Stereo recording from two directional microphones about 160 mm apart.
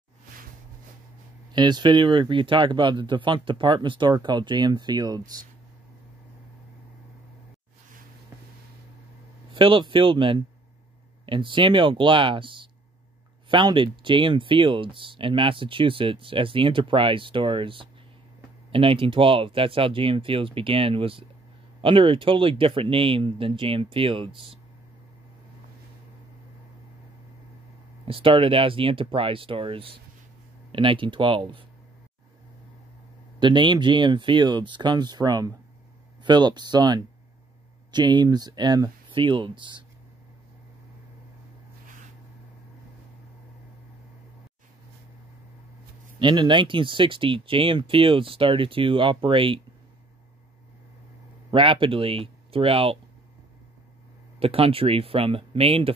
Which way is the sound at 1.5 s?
30° right (ahead or behind).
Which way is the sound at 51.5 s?
35° right (ahead or behind).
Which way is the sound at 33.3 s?
30° right (ahead or behind).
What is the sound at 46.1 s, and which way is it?
Speech, 30° right (ahead or behind).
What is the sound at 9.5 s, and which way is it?
Speech, 30° right (ahead or behind).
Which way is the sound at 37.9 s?
25° right (ahead or behind).